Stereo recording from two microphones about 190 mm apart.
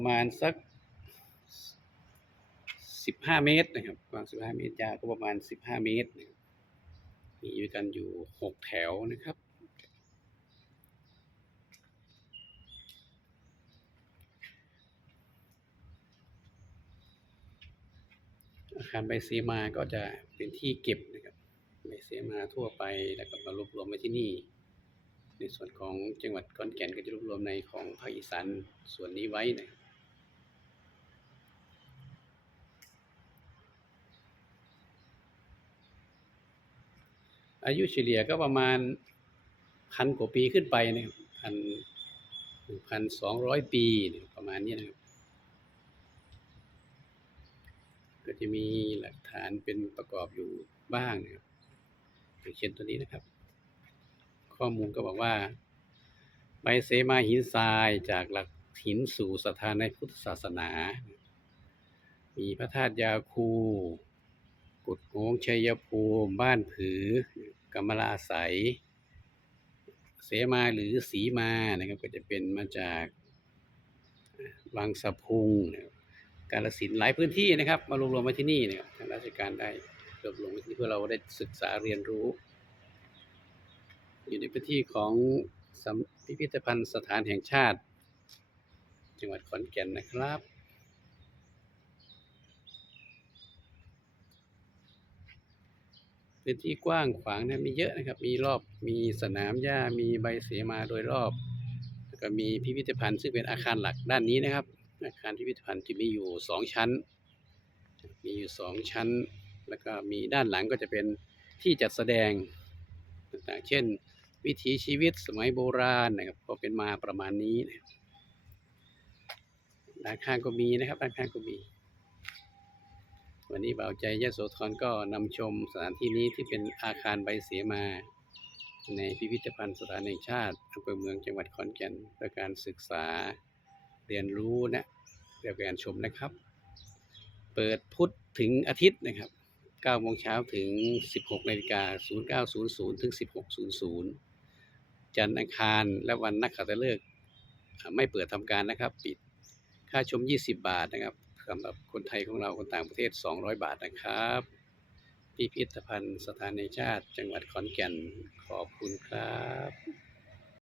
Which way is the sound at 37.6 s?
5° left (ahead or behind).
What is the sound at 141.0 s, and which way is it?
Speech, 5° left (ahead or behind).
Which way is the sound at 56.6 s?
5° left (ahead or behind).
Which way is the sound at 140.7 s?
25° left (ahead or behind).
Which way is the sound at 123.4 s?
Centre (ahead or behind).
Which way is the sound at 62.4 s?
5° left (ahead or behind).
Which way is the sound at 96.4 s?
Centre (ahead or behind).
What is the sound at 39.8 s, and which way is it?
Speech, 5° left (ahead or behind).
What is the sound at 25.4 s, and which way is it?
Speech, 5° left (ahead or behind).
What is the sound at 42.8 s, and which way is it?
Speech, 5° left (ahead or behind).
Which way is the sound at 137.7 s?
5° left (ahead or behind).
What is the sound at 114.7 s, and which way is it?
Speech, centre (ahead or behind).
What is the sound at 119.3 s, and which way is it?
Music, 15° left (ahead or behind).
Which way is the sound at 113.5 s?
Centre (ahead or behind).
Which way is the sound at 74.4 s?
Centre (ahead or behind).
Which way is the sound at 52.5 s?
5° left (ahead or behind).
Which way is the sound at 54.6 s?
5° left (ahead or behind).